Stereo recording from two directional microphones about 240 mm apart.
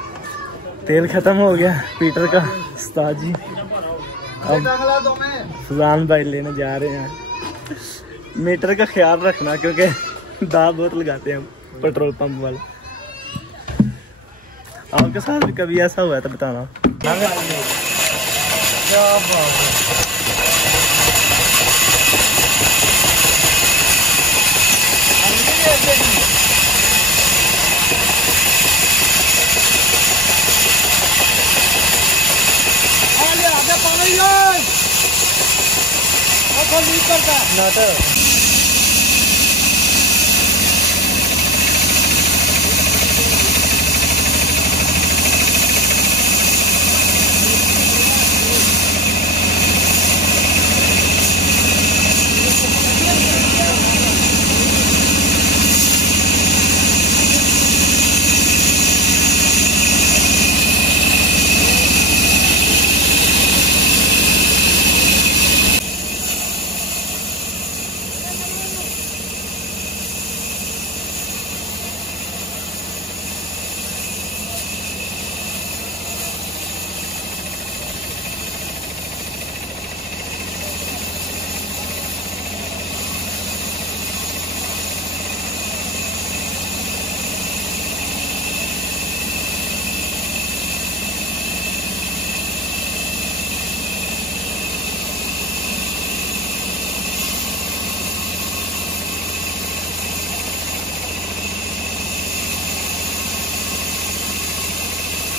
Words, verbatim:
तेल खत्म हो गया पीटर का। उस्ताद जी अब फजान भाई लेने जा रहे हैं। मीटर का ख्याल रखना क्योंकि दाब बहुत लगाते हैं पेट्रोल पंप वाले। आपके साथ भी कभी ऐसा हुआ है तो बताना।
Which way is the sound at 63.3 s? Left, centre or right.
Left.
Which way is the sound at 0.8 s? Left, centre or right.
Centre.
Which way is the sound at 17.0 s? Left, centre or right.
Centre.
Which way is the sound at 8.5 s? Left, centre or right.
Centre.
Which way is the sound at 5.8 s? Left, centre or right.
Centre.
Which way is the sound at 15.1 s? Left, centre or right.
Centre.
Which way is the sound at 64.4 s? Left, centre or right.
Left.